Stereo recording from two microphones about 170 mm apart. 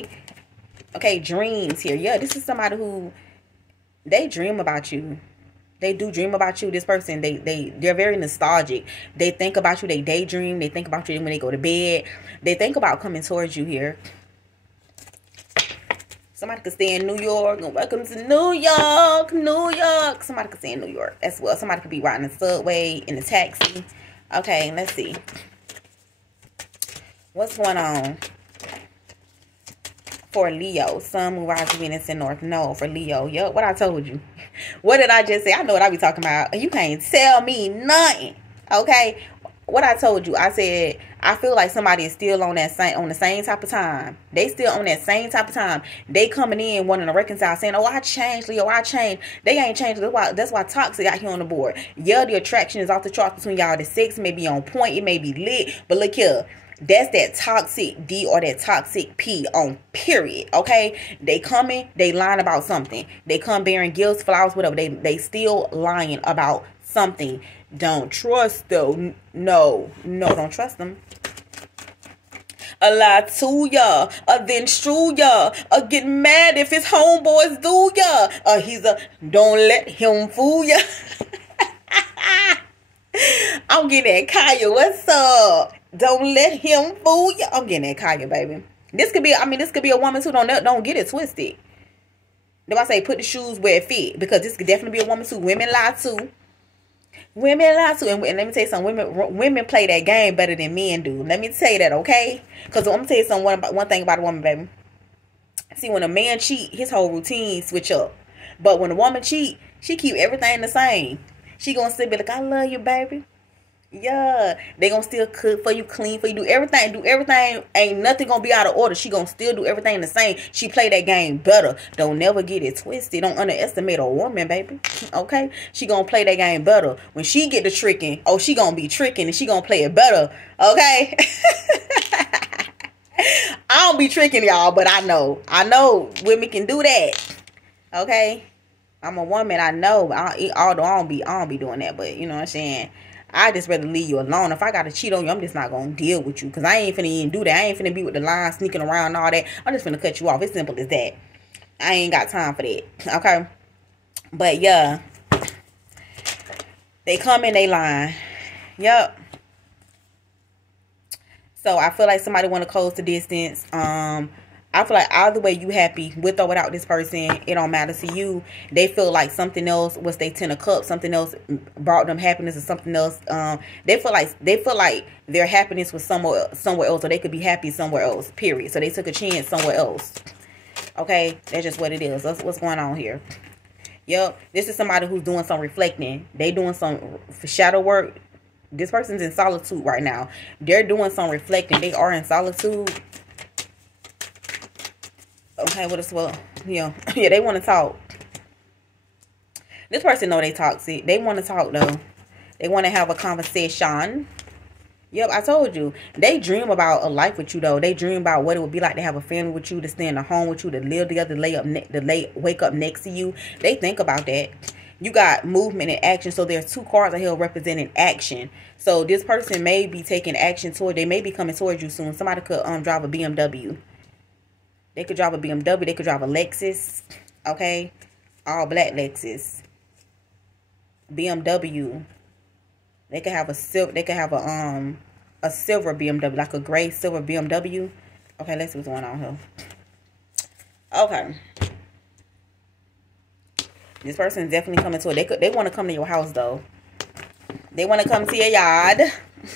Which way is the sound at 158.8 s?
5° right (ahead or behind).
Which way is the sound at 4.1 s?
10° right (ahead or behind).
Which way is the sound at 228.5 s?
5° right (ahead or behind).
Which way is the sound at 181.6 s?
10° right (ahead or behind).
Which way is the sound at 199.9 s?
5° right (ahead or behind).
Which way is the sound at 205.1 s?
5° right (ahead or behind).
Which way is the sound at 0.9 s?
5° right (ahead or behind).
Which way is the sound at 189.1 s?
10° right (ahead or behind).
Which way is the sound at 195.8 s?
5° right (ahead or behind).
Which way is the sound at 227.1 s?
5° right (ahead or behind).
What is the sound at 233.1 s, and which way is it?
A woman's voice, 5° right (ahead or behind).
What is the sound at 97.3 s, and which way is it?
A woman's voice, 5° right (ahead or behind).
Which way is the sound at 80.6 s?
5° right (ahead or behind).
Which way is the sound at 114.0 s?
5° right (ahead or behind).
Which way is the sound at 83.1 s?
10° right (ahead or behind).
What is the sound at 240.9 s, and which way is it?
Speech, 5° right (ahead or behind).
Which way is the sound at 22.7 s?
10° right (ahead or behind).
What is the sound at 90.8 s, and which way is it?
A woman's voice, 10° right (ahead or behind).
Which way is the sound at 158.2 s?
10° right (ahead or behind).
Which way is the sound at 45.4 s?
10° right (ahead or behind).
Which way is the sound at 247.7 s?
10° right (ahead or behind).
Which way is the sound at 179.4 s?
15° left (ahead or behind).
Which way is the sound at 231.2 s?
5° right (ahead or behind).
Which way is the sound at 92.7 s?
5° right (ahead or behind).